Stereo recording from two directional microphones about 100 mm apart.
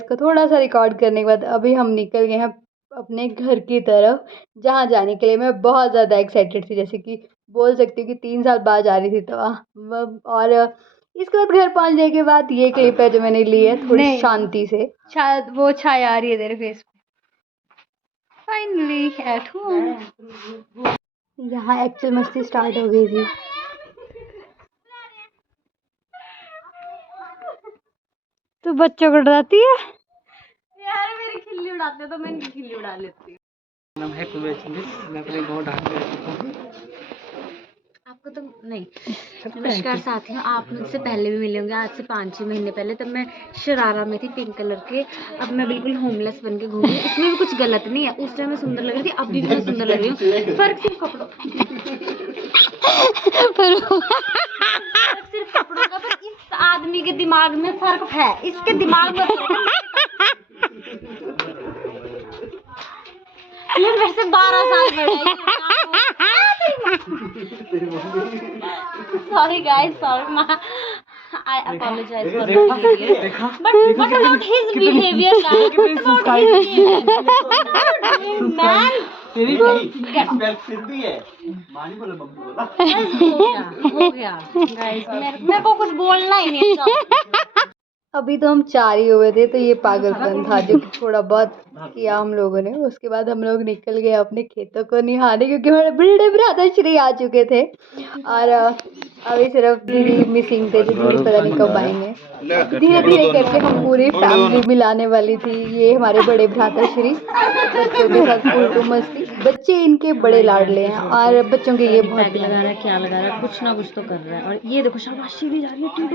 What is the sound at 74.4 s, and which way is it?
A woman's voice, 65° left (ahead or behind).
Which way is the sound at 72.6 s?
20° left (ahead or behind).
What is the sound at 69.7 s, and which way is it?
A woman's voice, 45° left (ahead or behind).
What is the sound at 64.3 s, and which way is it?
A woman's voice, 40° left (ahead or behind).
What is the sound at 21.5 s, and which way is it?
A woman's voice, 35° right (ahead or behind).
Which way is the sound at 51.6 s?
35° left (ahead or behind).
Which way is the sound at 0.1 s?
40° right (ahead or behind).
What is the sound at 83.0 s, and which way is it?
Speech, 10° left (ahead or behind).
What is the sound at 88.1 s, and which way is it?
A woman's voice, 35° right (ahead or behind).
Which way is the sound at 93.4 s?
40° right (ahead or behind).